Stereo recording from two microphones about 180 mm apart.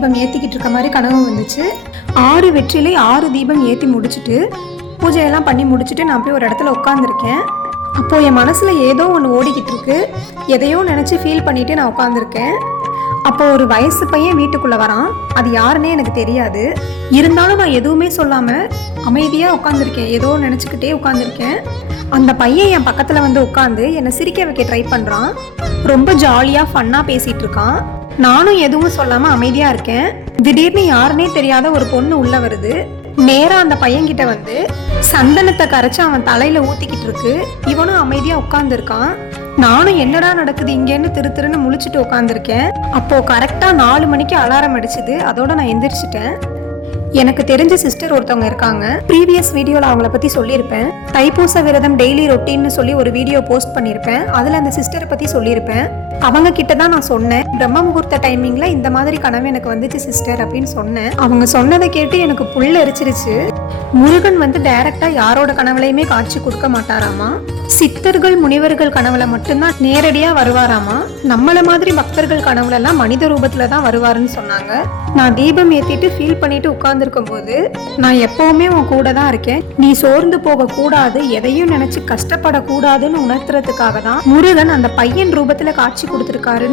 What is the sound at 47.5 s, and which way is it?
A woman's voice, 45° left (ahead or behind).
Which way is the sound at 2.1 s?
45° left (ahead or behind).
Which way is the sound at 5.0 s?
45° left (ahead or behind).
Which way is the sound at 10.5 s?
40° left (ahead or behind).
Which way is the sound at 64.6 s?
50° left (ahead or behind).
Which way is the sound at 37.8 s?
45° left (ahead or behind).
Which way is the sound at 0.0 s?
40° left (ahead or behind).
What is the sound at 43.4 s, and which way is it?
A woman's voice, 50° left (ahead or behind).